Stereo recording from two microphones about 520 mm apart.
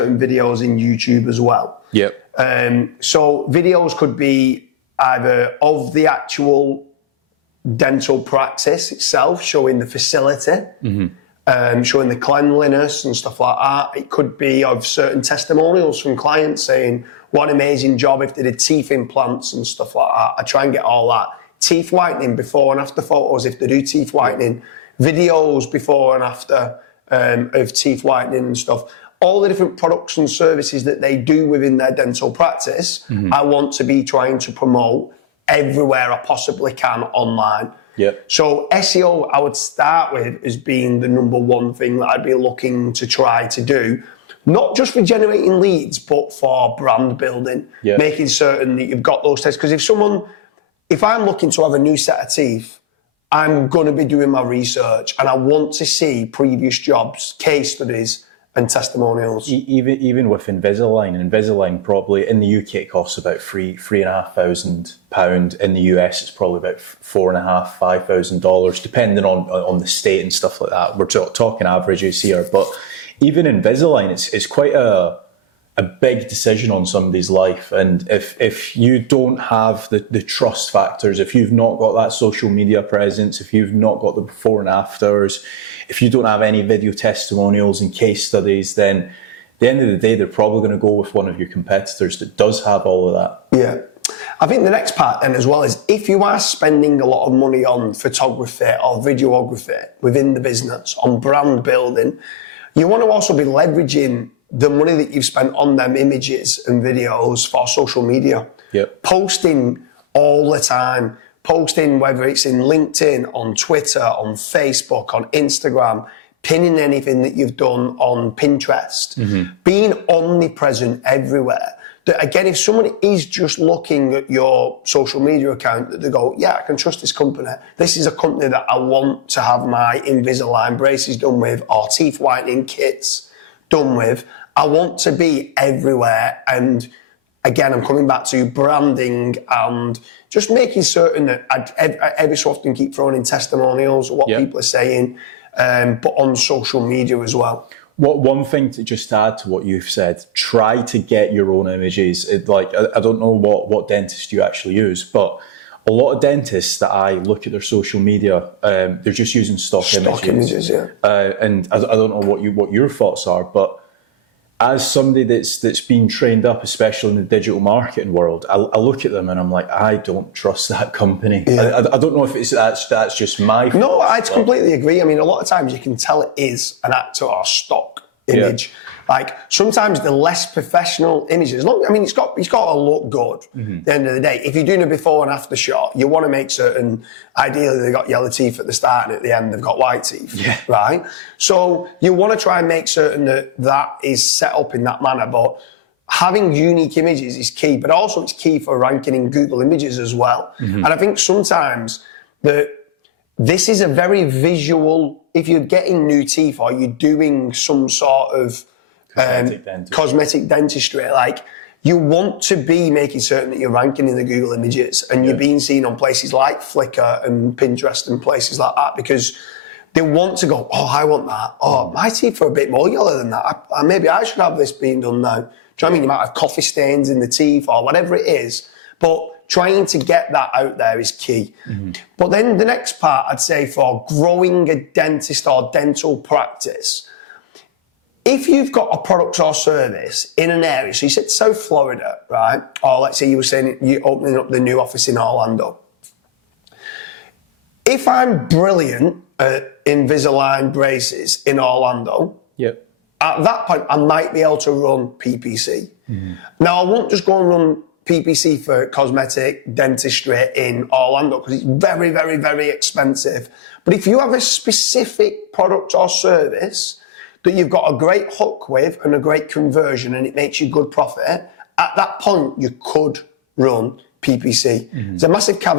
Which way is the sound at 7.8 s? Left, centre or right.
Left.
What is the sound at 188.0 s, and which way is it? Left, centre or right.
Speech, left.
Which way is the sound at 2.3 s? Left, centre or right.
Left.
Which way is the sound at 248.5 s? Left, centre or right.
Left.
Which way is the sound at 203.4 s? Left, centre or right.
Left.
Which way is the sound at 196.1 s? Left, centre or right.
Left.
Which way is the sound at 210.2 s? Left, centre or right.
Left.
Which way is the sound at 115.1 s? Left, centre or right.
Left.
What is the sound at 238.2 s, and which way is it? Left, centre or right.
Speech, left.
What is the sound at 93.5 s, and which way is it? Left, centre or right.
Speech, left.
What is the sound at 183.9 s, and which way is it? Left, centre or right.
Speech, left.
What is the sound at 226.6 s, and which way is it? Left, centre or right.
Speech, left.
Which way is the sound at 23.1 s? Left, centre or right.
Left.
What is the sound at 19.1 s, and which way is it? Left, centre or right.
Speech, left.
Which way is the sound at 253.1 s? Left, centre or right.
Left.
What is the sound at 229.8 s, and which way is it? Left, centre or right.
Speech, left.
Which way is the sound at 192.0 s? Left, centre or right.
Left.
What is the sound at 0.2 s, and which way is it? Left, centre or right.
Speech, left.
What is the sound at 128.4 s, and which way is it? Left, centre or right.
Speech, left.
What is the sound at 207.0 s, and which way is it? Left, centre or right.
Speech, left.